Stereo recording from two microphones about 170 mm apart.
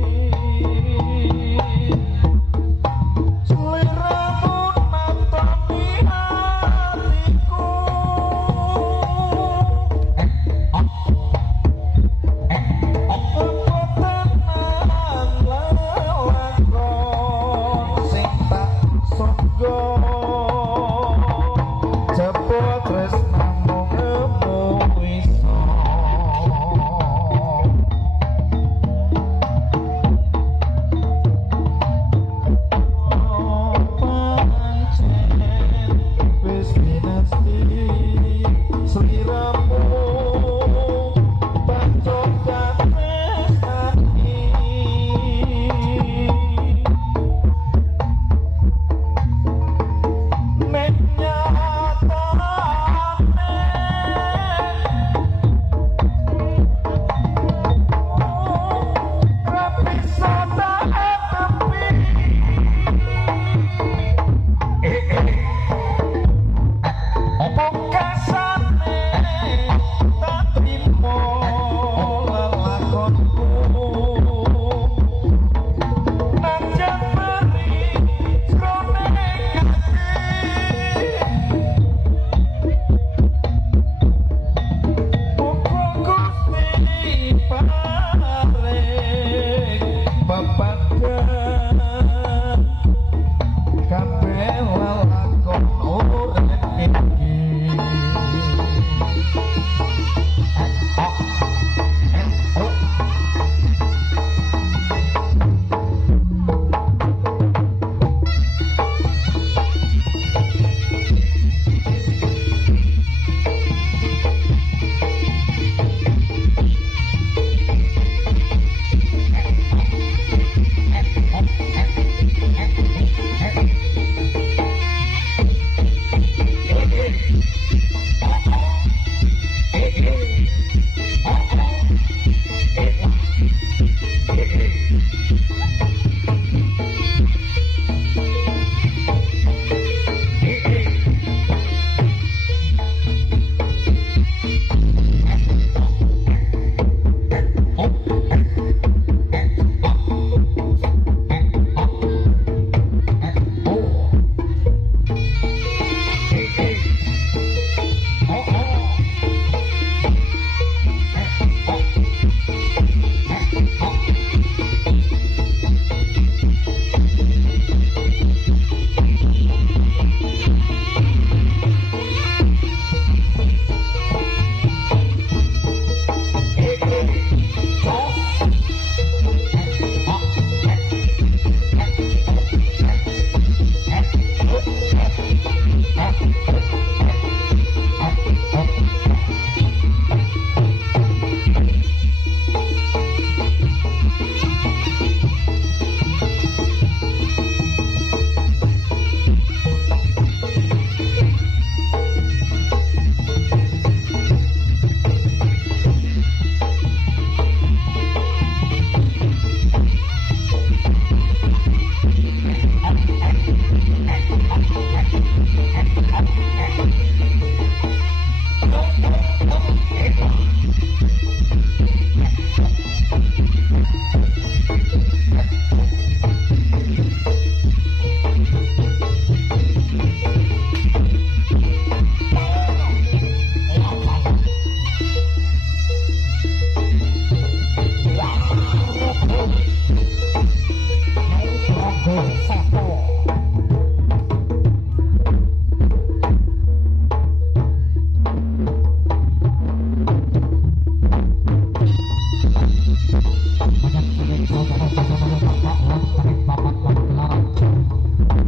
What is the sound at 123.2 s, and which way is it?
Music, 35° left (ahead or behind).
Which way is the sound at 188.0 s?
25° left (ahead or behind).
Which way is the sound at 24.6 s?
40° left (ahead or behind).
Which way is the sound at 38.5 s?
30° left (ahead or behind).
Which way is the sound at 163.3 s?
35° left (ahead or behind).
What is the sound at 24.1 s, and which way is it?
Music, 25° left (ahead or behind).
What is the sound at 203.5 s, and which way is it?
Music, 20° left (ahead or behind).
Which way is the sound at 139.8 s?
35° left (ahead or behind).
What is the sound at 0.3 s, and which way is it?
Music, 25° left (ahead or behind).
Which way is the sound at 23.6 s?
15° left (ahead or behind).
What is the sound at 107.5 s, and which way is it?
Music, 10° left (ahead or behind).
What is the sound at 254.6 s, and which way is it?
Music, 25° left (ahead or behind).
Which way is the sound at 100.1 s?
Centre (ahead or behind).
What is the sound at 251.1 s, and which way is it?
Music, 25° left (ahead or behind).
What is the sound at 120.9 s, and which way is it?
Music, 40° left (ahead or behind).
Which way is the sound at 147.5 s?
25° left (ahead or behind).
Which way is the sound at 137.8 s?
30° left (ahead or behind).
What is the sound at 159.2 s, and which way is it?
Music, 35° left (ahead or behind).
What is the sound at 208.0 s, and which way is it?
Music, 30° left (ahead or behind).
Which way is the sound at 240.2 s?
25° left (ahead or behind).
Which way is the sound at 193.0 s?
25° left (ahead or behind).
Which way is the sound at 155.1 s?
35° left (ahead or behind).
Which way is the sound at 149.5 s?
35° left (ahead or behind).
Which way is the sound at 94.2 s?
10° left (ahead or behind).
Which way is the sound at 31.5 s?
35° left (ahead or behind).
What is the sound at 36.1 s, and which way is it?
Music, 35° left (ahead or behind).